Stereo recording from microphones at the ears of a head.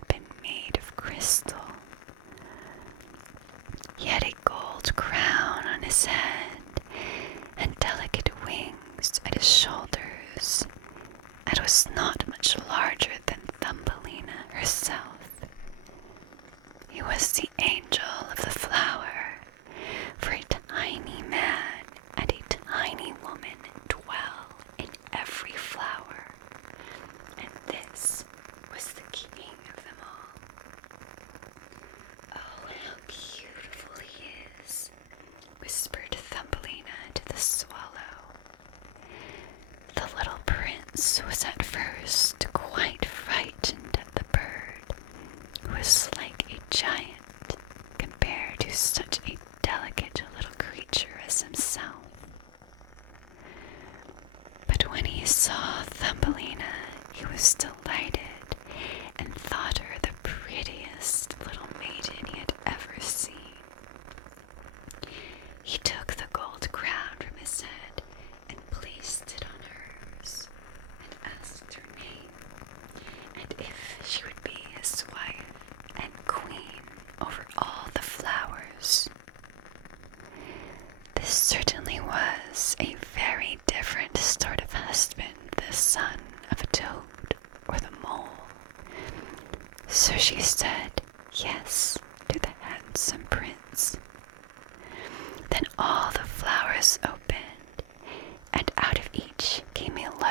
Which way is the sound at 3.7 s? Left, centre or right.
Right.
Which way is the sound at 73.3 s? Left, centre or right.
Right.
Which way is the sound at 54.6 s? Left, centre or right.
Left.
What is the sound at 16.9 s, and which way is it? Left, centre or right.
Whispering, right.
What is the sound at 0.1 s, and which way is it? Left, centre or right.
Whispering, right.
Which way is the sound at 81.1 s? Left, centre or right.
Right.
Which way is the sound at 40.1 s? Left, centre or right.
Left.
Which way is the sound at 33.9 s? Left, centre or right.
Left.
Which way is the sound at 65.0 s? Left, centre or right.
Left.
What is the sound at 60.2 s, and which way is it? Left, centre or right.
Whispering, left.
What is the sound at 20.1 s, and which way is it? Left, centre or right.
Whispering, right.